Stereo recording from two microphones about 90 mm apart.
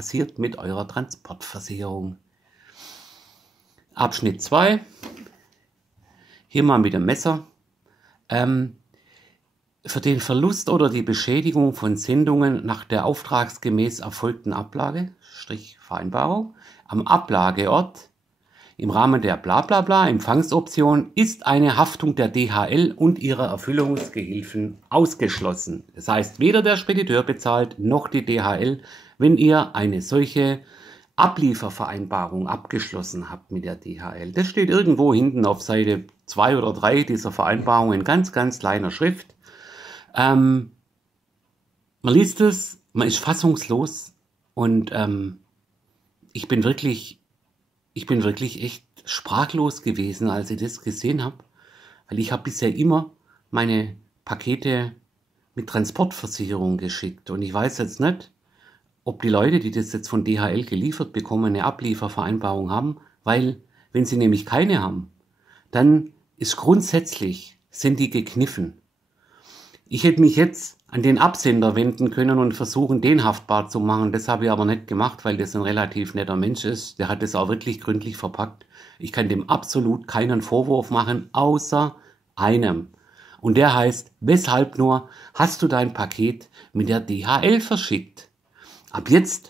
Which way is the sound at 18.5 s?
50° right (ahead or behind).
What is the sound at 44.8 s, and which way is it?
Speech, 60° right (ahead or behind).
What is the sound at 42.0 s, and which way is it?
Speech, 60° right (ahead or behind).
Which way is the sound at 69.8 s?
45° right (ahead or behind).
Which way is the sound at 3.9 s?
50° right (ahead or behind).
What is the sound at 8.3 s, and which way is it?
Speech, 45° right (ahead or behind).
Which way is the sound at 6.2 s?
55° right (ahead or behind).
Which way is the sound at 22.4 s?
60° right (ahead or behind).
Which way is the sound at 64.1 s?
50° right (ahead or behind).